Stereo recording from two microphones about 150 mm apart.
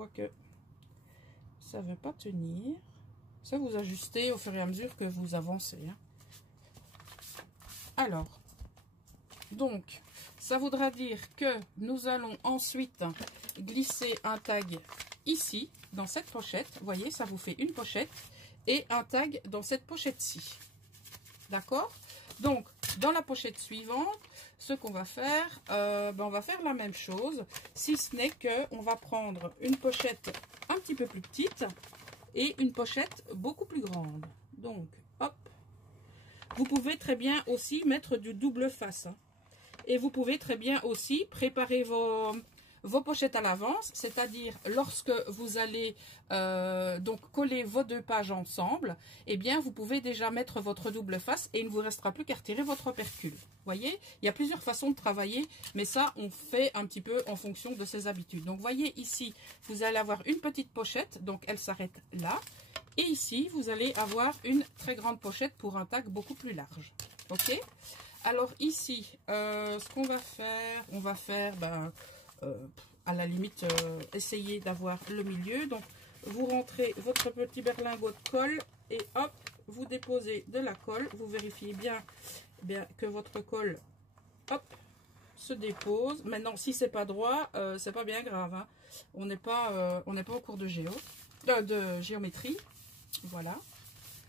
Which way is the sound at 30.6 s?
55° left (ahead or behind).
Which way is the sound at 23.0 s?
40° left (ahead or behind).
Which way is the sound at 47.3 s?
35° left (ahead or behind).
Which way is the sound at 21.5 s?
45° left (ahead or behind).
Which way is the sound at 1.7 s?
40° left (ahead or behind).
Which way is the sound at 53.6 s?
50° left (ahead or behind).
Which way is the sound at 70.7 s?
50° left (ahead or behind).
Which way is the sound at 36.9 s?
50° left (ahead or behind).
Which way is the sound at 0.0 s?
35° left (ahead or behind).